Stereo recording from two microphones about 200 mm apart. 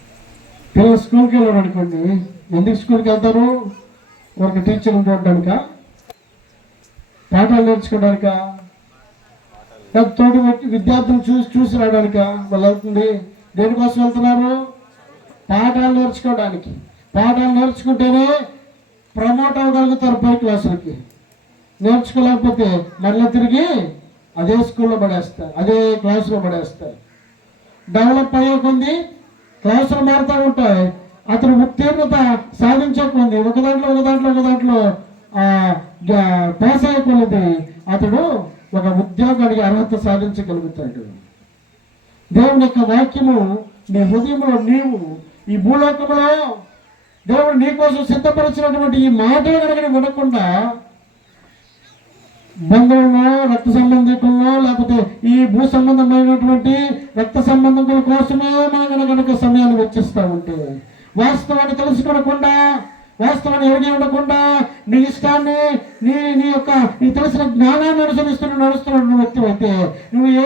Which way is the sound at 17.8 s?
30° left (ahead or behind).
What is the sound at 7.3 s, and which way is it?
Speech, 30° left (ahead or behind).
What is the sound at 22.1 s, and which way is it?
A man's voice, 30° left (ahead or behind).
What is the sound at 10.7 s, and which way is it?
Speech, 30° left (ahead or behind).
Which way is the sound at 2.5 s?
30° left (ahead or behind).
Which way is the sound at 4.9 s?
30° left (ahead or behind).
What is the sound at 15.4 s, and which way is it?
Speech, 30° left (ahead or behind).